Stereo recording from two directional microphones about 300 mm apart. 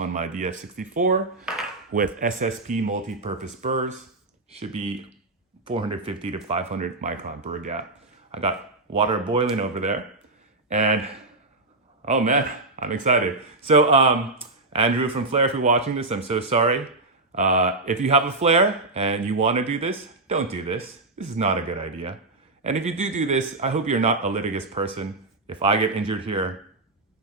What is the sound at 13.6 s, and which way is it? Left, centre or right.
Speech, right.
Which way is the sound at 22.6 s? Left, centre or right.
Right.